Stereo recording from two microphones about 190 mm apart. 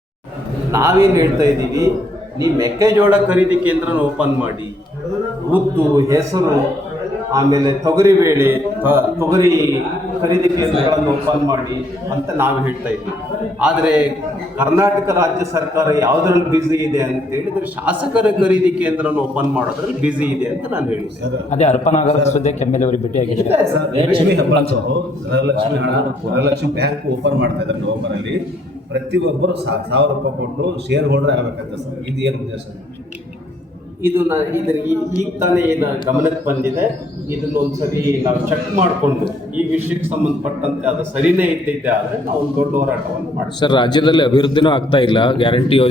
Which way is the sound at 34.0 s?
10° right (ahead or behind).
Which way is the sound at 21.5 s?
35° left (ahead or behind).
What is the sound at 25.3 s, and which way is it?
A man's voice, 65° right (ahead or behind).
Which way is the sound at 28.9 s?
60° right (ahead or behind).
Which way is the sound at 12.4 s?
10° right (ahead or behind).